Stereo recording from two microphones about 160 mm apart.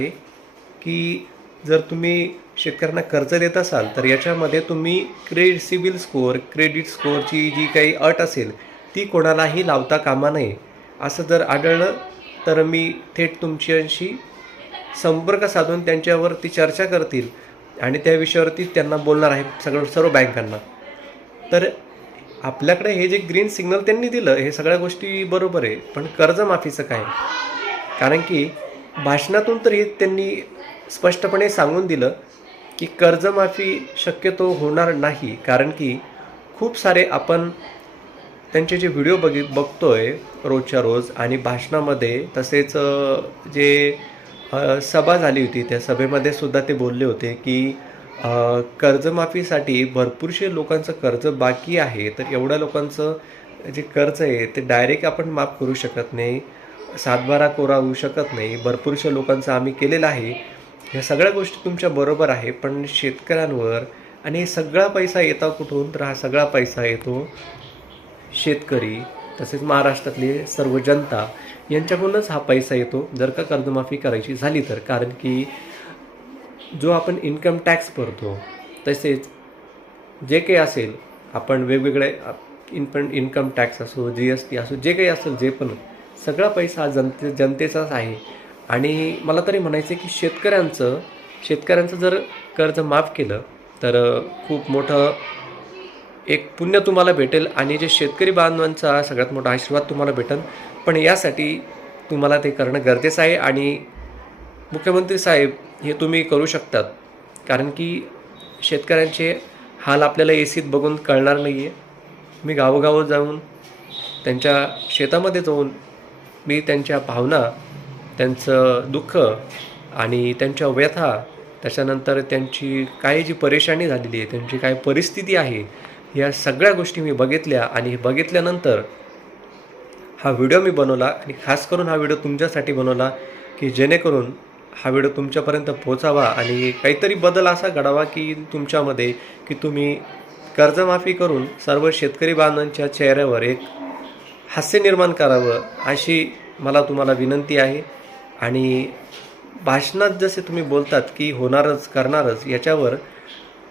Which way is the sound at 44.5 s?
15° left (ahead or behind).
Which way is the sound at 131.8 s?
10° left (ahead or behind).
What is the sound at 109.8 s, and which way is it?
Speech, 10° left (ahead or behind).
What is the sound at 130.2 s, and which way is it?
Speech, 15° left (ahead or behind).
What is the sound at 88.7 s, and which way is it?
Speech, 10° left (ahead or behind).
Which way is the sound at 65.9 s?
10° left (ahead or behind).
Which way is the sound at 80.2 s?
10° left (ahead or behind).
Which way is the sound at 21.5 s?
15° left (ahead or behind).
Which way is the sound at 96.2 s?
10° left (ahead or behind).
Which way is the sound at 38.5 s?
15° left (ahead or behind).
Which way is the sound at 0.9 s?
15° left (ahead or behind).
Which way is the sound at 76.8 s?
15° left (ahead or behind).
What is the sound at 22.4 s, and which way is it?
Speech, 15° left (ahead or behind).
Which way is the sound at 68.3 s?
10° left (ahead or behind).